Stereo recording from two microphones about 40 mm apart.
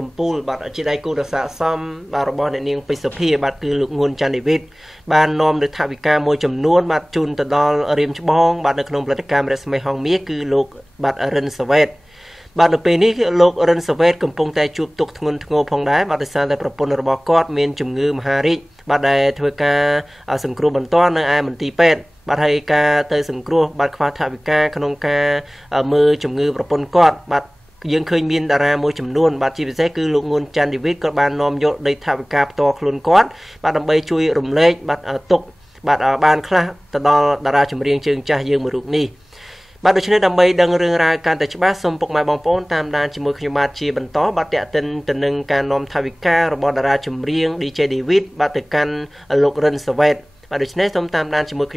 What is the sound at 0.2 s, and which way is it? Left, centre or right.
Speech, centre.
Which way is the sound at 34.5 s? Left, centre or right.
Centre.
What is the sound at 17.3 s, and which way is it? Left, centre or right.
Speech, centre.